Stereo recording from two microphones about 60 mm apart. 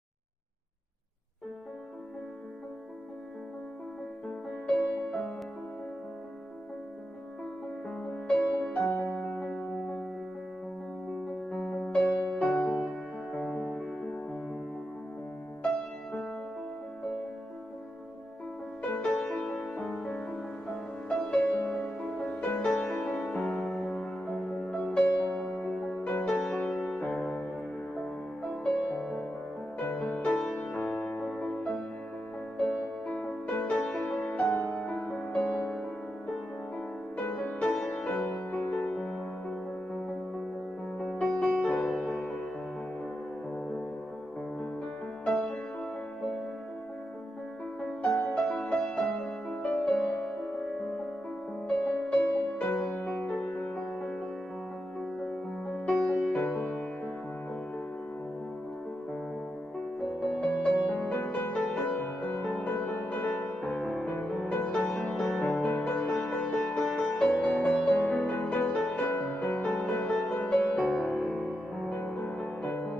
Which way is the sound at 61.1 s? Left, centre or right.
Left.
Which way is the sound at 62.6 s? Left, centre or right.
Left.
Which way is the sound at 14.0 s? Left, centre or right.
Centre.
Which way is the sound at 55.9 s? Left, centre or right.
Centre.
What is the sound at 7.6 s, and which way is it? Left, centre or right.
Music, centre.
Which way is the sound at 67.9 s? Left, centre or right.
Left.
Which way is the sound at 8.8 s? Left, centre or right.
Left.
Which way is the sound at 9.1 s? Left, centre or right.
Left.